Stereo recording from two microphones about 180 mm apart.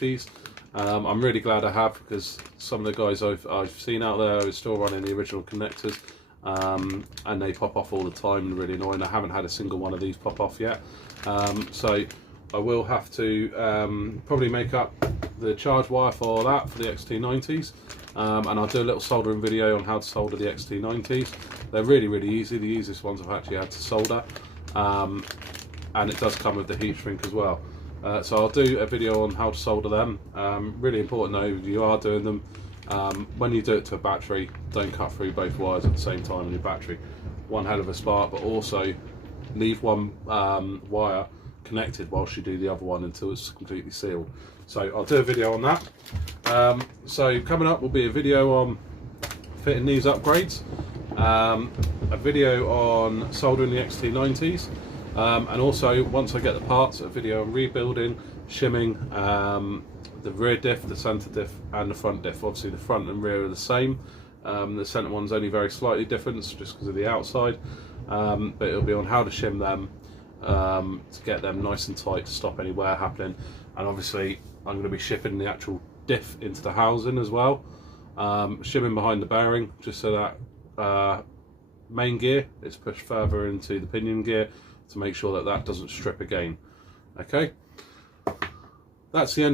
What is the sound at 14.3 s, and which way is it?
Speech, 25° left (ahead or behind).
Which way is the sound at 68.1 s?
30° left (ahead or behind).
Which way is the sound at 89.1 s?
30° left (ahead or behind).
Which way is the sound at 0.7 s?
30° left (ahead or behind).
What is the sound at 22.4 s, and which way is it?
Speech, 30° left (ahead or behind).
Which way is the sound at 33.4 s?
35° left (ahead or behind).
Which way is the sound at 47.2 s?
30° left (ahead or behind).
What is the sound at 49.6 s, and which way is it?
Speech, 30° left (ahead or behind).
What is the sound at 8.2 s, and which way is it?
Speech, 30° left (ahead or behind).